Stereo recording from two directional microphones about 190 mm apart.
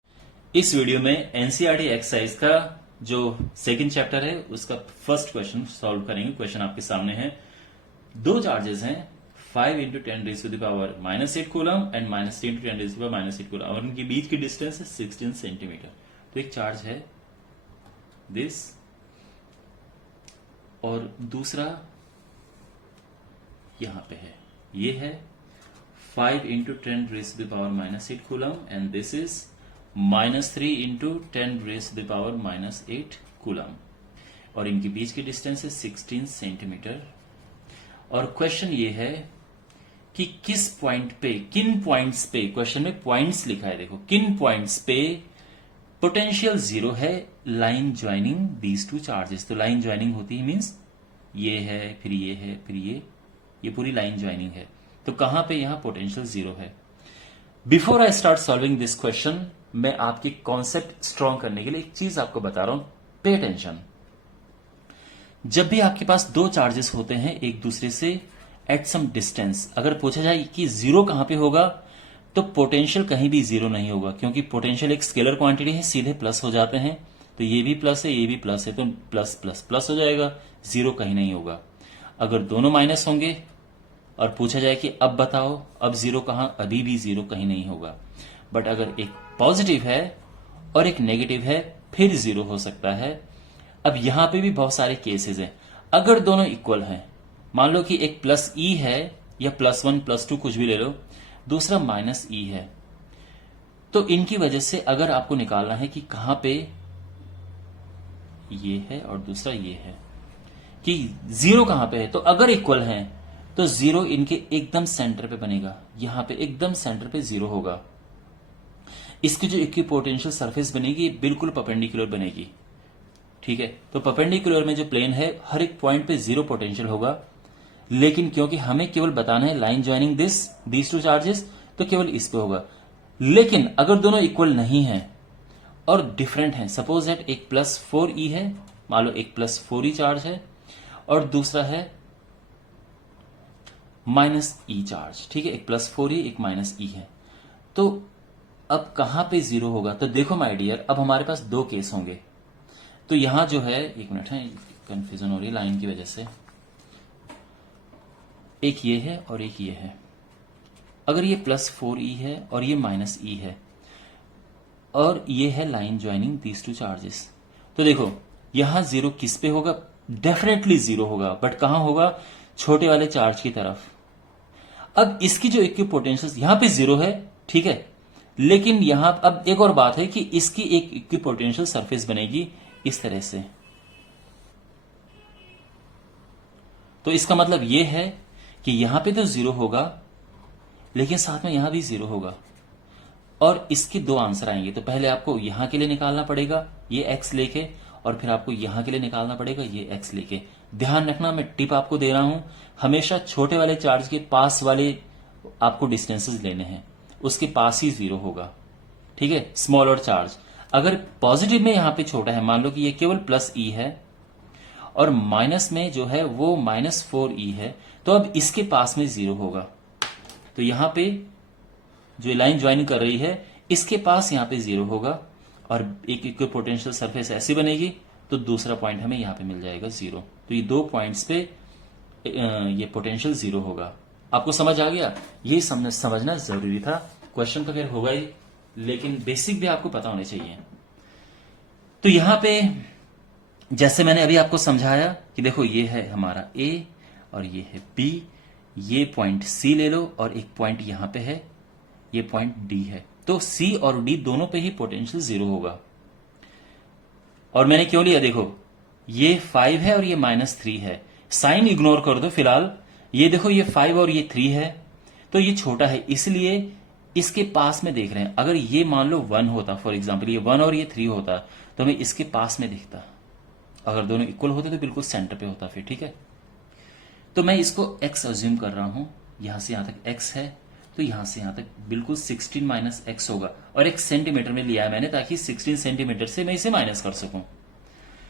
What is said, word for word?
इस वीडियो में NCERT exercise का जो सेकंड चैप्टर है उसका फर्स्ट क्वेश्चन सॉल्व करेंगे। क्वेश्चन आपके सामने है, दो चार्जेस हैं five into ten raise to the power minus eight coulomb and minus ten to ten raise to the power minus eight coulomb और उनके बीच की डिस्टेंस है सिक्सटीन सेंटीमीटर। तो एक चार्ज है दिस और दूसरा यहां पे है, ये है five into ten raise to the power minus eight coulomb and this is minus three into ten raise to the power minus eight coulomb और इनके बीच की डिस्टेंस है सिक्सटीन सेंटीमीटर। और क्वेश्चन ये है कि किस पॉइंट पे, किन पॉइंट्स पे, क्वेश्चन में पॉइंट्स लिखा है, देखो किन पॉइंट्स पे पोटेंशियल जीरो है line joining these two charges. तो लाइन ज्वाइनिंग होती है मींस ये है, फिर ये है, फिर ये ये पूरी लाइन ज्वाइनिंग है। तो कहां पे यहां पोटेंशियल जीरो है। Before I start solving this question, मैं आपकी कॉन्सेप्ट स्ट्रॉन्ग करने के लिए एक चीज आपको बता रहा हूं, पे अटेंशन। जब भी आपके पास दो चार्जेस होते हैं एक दूसरे से एट सम डिस्टेंस, अगर पूछा जाए कि जीरो कहां पे होगा तो पोटेंशियल कहीं भी जीरो नहीं होगा, क्योंकि पोटेंशियल एक स्केलर क्वांटिटी है, सीधे प्लस हो जाते हैं। तो ये भी प्लस है, ये भी प्लस है, तो प्लस प्लस प्लस हो जाएगा, जीरो कहीं नहीं होगा। अगर दोनों माइनस होंगे और पूछा जाए कि अब बताओ अब जीरो कहां, अभी भी जीरो कहीं नहीं होगा। बट अगर एक पॉजिटिव है और एक नेगेटिव है फिर जीरो हो सकता है। अब यहां पे भी बहुत सारे केसेस हैं। अगर दोनों इक्वल हैं, मान लो कि एक प्लस ई है या प्लस वन प्लस टू कुछ भी ले लो, दूसरा माइनस ई है, तो इनकी वजह से अगर आपको निकालना है कि कहां पे ये है और दूसरा ये है, कि जीरो कहां पे है, तो अगर इक्वल हैं तो जीरो इनके एकदम सेंटर पे बनेगा, यहां पे एकदम सेंटर पे जीरो होगा। इसकी जो इक्विपोटेंशियल सरफेस बनेगी बिल्कुल परपेंडिकुलर बनेगी, ठीक है। तो परपेंडिकुलर में जो प्लेन है हर एक पॉइंट पे जीरो पोटेंशियल होगा, लेकिन क्योंकि हमें केवल बताना है line joining this these two charges, तो केवल इस पे होगा। लेकिन अगर दोनों इक्वल नहीं हैं और डिफरेंट हैं, सपोज दैट एक प्लस फोर ई है, मान लो एक प्लस फोर ई चार्ज है और दूसरा है माइनस ई चार्ज, ठीक है, एक प्लस फोर ई एक माइनस ई है, तो अब कहां पे जीरो होगा। तो देखो माय डियर, अब हमारे पास दो केस होंगे। तो यहां जो है, एक मिनट है, कंफ्यूजन हो रही है लाइन की वजह से, एक ये है और एक ये है। अगर ये प्लस फोर ई है और ये माइनस ई है और ये है line joining these two charges, तो देखो यहां जीरो किस पे होगा, डेफिनेटली जीरो होगा, बट कहां होगा, छोटे वाले चार्ज की तरफ। अब इसकी जो इक्विपोटेंशियल यहां पे जीरो है, ठीक है, लेकिन यहां अब एक और बात है कि इसकी एक इक्विपोटेंशियल सरफेस बनेगी इस तरह से। तो इसका मतलब यह है कि यहां पे तो जीरो होगा लेकिन साथ में यहां भी जीरो होगा और इसके दो आंसर आएंगे। तो पहले आपको यहां के लिए निकालना पड़ेगा ये एक्स लेके, और फिर आपको यहां के लिए निकालना पड़ेगा ये एक्स लेके। ध्यान रखना, मैं टिप आपको दे रहा हूं, हमेशा छोटे वाले चार्ज के पास वाले आपको डिस्टेंसेस लेने हैं, उसके पास ही जीरो होगा, ठीक है, स्मॉलर चार्ज। अगर पॉजिटिव में यहां पे छोटा है, मान लो कि ये केवल प्लस ई है और माइनस में जो है वो माइनस फोर ई है, तो अब इसके पास में जीरो होगा। तो यहां पे जो लाइन ज्वाइन कर रही है इसके पास यहां पे जीरो होगा और एक इक्विपोटेंशियल सरफेस ऐसी बनेगी, तो दूसरा पॉइंट हमें यहां पे मिल जाएगा जीरो। तो ये दो पॉइंट्स पे ये पोटेंशियल जीरो होगा। आपको समझ आ गया, यही समझ, समझना जरूरी था। क्वेश्चन तो खैर होगा ही, लेकिन बेसिक भी आपको पता होने चाहिए। तो यहां पे जैसे मैंने अभी आपको समझाया कि देखो ये है हमारा ए और ये है बी, ये पॉइंट सी ले लो और एक पॉइंट यहां पे है, ये पॉइंट डी है, तो सी और डी दोनों पे ही पोटेंशियल जीरो होगा। और मैंने क्यों लिया, देखो ये फाइव है और ये माइनस थ्री है, साइन इग्नोर कर दो फिलहाल। ये देखो ये फाइव और ये थ्री है, तो ये छोटा है इसलिए इसके पास में देख रहे हैं। अगर ये मान लो वन होता, फॉर एग्जांपल ये वन और ये थ्री होता, तो मैं इसके पास में देखता। अगर दोनों इक्वल होते तो बिल्कुल सेंटर पे होता फिर, ठीक है। तो मैं इसको x अज्यूम कर रहा हूं, यहां से यहां तक x है, तो यहां से यहां तक बिल्कुल सिक्सटीन माइनस एक्स होगा, और एक सेंटीमीटर में लिया है मैंने ताकि सिक्सटीन सेंटीमीटर से मैं इसे माइनस कर सकूं।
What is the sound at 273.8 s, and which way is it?
Speech, 40° right (ahead or behind).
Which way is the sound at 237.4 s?
25° right (ahead or behind).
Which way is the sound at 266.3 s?
40° right (ahead or behind).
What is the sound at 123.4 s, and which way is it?
A man's voice, 35° right (ahead or behind).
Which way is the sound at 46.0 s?
45° right (ahead or behind).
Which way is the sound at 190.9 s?
30° right (ahead or behind).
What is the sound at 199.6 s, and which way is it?
Speech, 30° right (ahead or behind).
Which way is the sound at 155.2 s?
25° right (ahead or behind).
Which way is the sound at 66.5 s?
40° right (ahead or behind).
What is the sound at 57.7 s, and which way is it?
Speech, 30° right (ahead or behind).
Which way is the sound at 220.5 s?
40° right (ahead or behind).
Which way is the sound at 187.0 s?
30° right (ahead or behind).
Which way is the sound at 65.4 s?
40° right (ahead or behind).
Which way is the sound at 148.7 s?
25° right (ahead or behind).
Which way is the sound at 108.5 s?
35° right (ahead or behind).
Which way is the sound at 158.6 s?
35° right (ahead or behind).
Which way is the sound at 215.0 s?
35° right (ahead or behind).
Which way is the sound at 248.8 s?
50° right (ahead or behind).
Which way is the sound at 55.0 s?
40° right (ahead or behind).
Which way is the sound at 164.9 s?
30° right (ahead or behind).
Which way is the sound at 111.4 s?
30° right (ahead or behind).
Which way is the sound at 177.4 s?
30° right (ahead or behind).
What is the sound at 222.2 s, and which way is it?
A man's voice, 30° right (ahead or behind).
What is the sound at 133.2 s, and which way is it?
A man's voice, 30° right (ahead or behind).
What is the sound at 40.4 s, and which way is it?
Speech, 45° right (ahead or behind).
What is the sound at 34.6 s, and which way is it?
Speech, 45° right (ahead or behind).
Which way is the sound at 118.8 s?
30° right (ahead or behind).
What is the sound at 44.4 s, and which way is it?
A man's voice, 35° right (ahead or behind).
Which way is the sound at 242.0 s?
40° right (ahead or behind).